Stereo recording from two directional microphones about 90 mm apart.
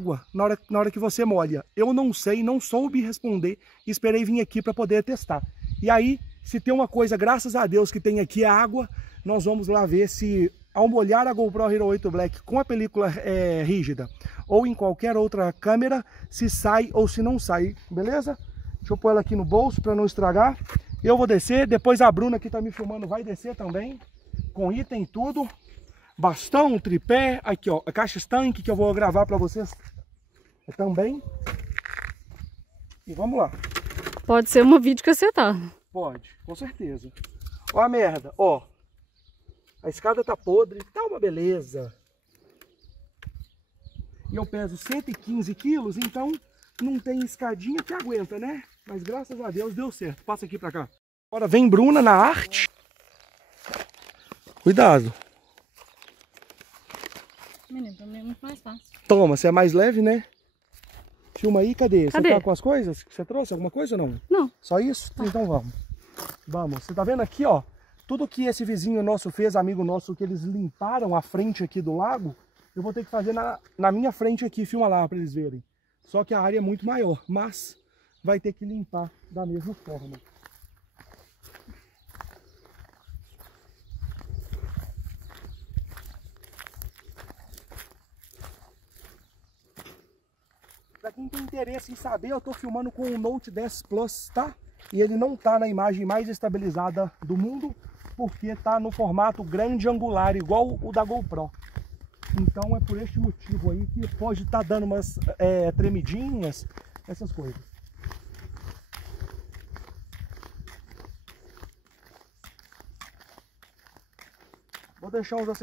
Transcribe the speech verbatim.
Na hora, na hora que você molha. Eu não sei, não soube responder e esperei vir aqui para poder testar. E aí, se tem uma coisa, graças a Deus, que tem aqui é água, nós vamos lá ver se ao molhar a GoPro Hero oito Black com a película é, rígida ou em qualquer outra câmera, se sai ou se não sai, beleza? Deixa eu pôr ela aqui no bolso para não estragar. Eu vou descer, depois a Bruna que tá me filmando vai descer também, com item tudo. Bastão, tripé, aqui ó, a caixa estanque que eu vou gravar para vocês também. E vamos lá. Pode ser uma videocassetada. Pode, com certeza. Ó a merda, ó. A escada tá podre, tá uma beleza. E eu peso cento e quinze quilos, então não tem escadinha que aguenta, né? Mas graças a Deus deu certo. Passa aqui pra cá. Agora vem Bruna na arte. Cuidado. Menino, pra mim é muito mais fácil. Toma, você é mais leve, né? Filma aí, cadê? cadê? Você tá com as coisas? Você trouxe alguma coisa ou não? Não. Só isso? Tá. Então vamos. Vamos. Você tá vendo aqui, ó? Tudo que esse vizinho nosso fez, amigo nosso, que eles limparam a frente aqui do lago, eu vou ter que fazer na, na minha frente aqui, filma lá pra eles verem. Só que a área é muito maior, mas vai ter que limpar da mesma forma. Pra quem tem interesse em saber, eu tô filmando com o Note dez Plus, tá? E ele não tá na imagem mais estabilizada do mundo, porque tá no formato grande angular, igual o da GoPro. Então é por este motivo aí que pode estar tá dando umas é, tremidinhas, essas coisas. Vou deixar os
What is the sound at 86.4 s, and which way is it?
Walk, 20° right (ahead or behind).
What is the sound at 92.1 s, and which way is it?
Speech, 30° right (ahead or behind).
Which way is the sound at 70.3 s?
55° left (ahead or behind).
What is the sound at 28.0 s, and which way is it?
Speech, 15° left (ahead or behind).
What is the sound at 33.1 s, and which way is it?
Speech, 35° right (ahead or behind).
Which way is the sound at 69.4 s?
25° left (ahead or behind).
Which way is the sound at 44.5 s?
25° right (ahead or behind).